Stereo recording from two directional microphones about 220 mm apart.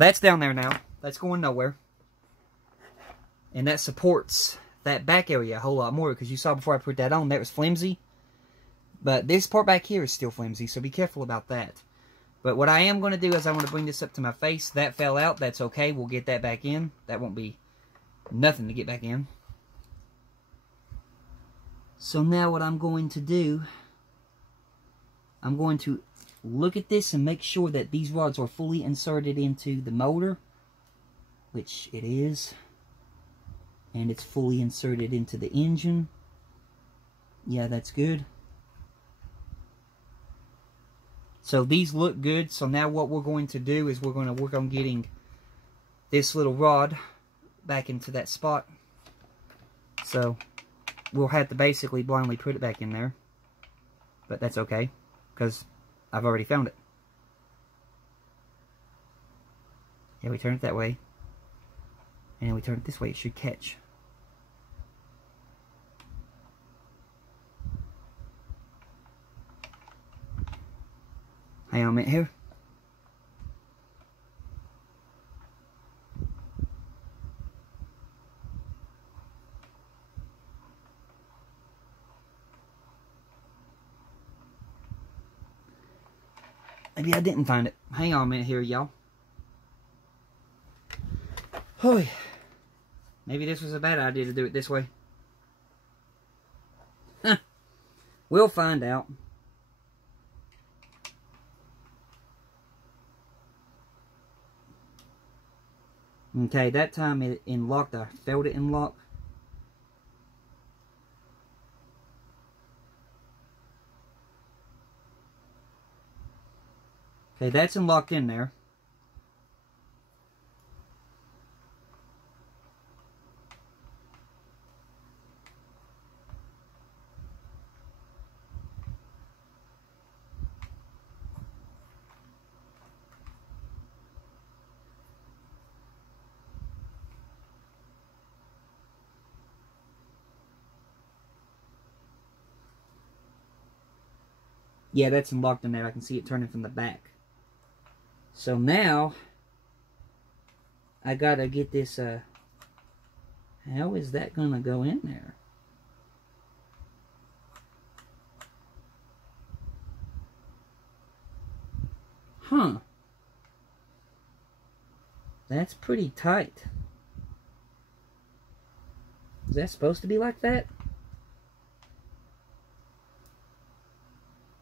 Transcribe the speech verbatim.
That's down there now. That's going nowhere. And that supports that back area a whole lot more, because you saw before I put that on, that was flimsy. But this part back here is still flimsy, so be careful about that. But what I am going to do is I want to bring this up to my face. That fell out. That's okay. We'll get that back in. That won't be nothing to get back in. So now what I'm going to do, I'm going to look at this and make sure that these rods are fully inserted into the motor, which it is. And it's fully inserted into the engine. Yeah, that's good. So these look good. So now what we're going to do is we're going to work on getting this little rod back into that spot. So we'll have to basically blindly put it back in there. But that's okay, because I've already found it. Yeah, we turn it that way. And then we turn it this way. It should catch. Hang on a minute here. Maybe I didn't find it. Hang on a minute here, y'all. Oh, maybe this was a bad idea to do it this way. Huh. We'll find out. Okay, that time it in locked, I felt it in lock. Okay, that's in locked in there. Yeah, that's locked in there. I can see it turning from the back. So now, I gotta get this, uh, how is that gonna go in there? Huh. That's pretty tight. Is that supposed to be like that?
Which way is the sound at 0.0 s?
15° right (ahead or behind).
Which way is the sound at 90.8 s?
20° left (ahead or behind).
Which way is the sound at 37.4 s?
15° left (ahead or behind).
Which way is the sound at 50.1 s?
10° left (ahead or behind).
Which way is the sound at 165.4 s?
15° left (ahead or behind).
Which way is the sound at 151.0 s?
15° left (ahead or behind).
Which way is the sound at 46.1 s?
20° left (ahead or behind).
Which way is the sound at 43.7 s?
20° left (ahead or behind).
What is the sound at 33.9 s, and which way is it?
Speech, 20° left (ahead or behind).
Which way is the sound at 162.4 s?
20° left (ahead or behind).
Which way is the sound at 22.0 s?
20° left (ahead or behind).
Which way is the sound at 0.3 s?
5° left (ahead or behind).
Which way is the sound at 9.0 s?
15° left (ahead or behind).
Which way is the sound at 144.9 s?
25° left (ahead or behind).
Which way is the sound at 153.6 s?
20° left (ahead or behind).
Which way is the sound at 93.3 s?
20° left (ahead or behind).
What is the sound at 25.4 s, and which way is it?
Speech, 20° left (ahead or behind).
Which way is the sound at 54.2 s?
10° left (ahead or behind).